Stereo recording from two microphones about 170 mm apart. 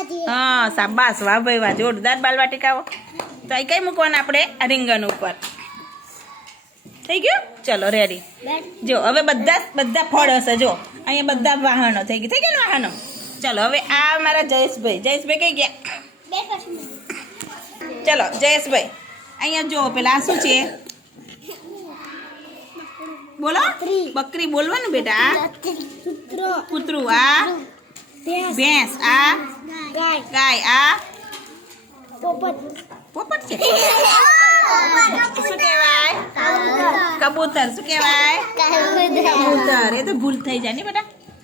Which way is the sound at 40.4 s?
Centre (ahead or behind).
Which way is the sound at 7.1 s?
Centre (ahead or behind).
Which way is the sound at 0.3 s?
Centre (ahead or behind).